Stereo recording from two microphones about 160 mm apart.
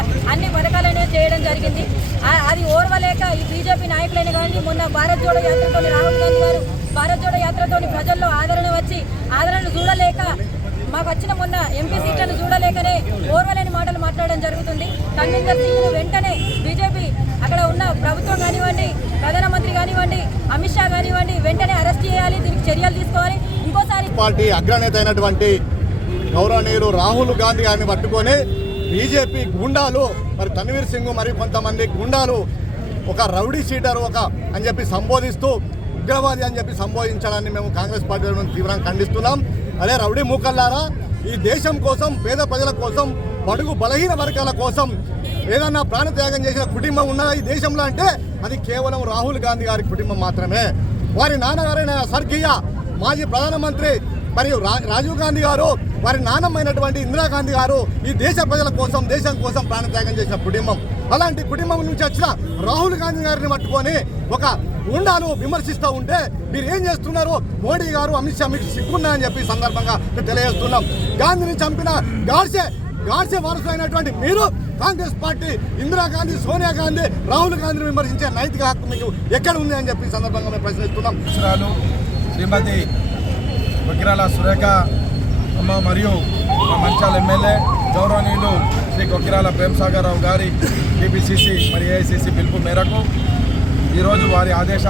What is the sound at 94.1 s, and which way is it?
Speech, 30° left (ahead or behind).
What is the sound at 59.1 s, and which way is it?
Speech, centre (ahead or behind).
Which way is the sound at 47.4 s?
30° left (ahead or behind).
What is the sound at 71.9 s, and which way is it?
Speech, 30° left (ahead or behind).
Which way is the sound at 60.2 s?
30° left (ahead or behind).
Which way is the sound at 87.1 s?
30° left (ahead or behind).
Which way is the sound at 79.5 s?
30° left (ahead or behind).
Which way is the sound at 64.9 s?
30° left (ahead or behind).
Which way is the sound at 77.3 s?
30° left (ahead or behind).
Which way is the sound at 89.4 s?
Centre (ahead or behind).